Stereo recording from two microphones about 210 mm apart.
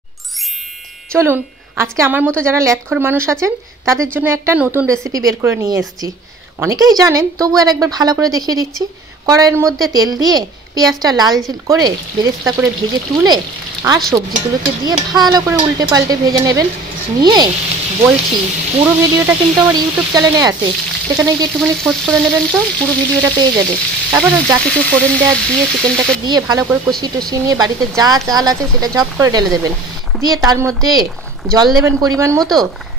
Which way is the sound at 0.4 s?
Centre (ahead or behind).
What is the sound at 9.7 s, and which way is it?
Speech, centre (ahead or behind).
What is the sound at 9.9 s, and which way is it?
A woman's voice, 20° right (ahead or behind).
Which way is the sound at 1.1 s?
10° right (ahead or behind).